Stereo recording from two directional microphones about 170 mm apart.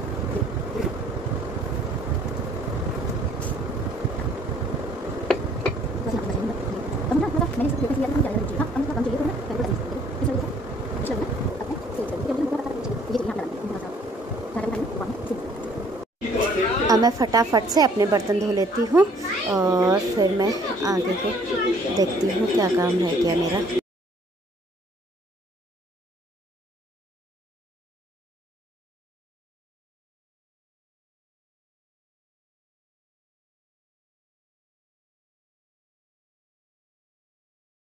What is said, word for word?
अब मैं फटाफट से अपने बर्तन धो लेती हूँ और फिर मैं आगे को देखती हूँ क्या काम रह गया मेरा।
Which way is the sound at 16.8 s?
20° right (ahead or behind).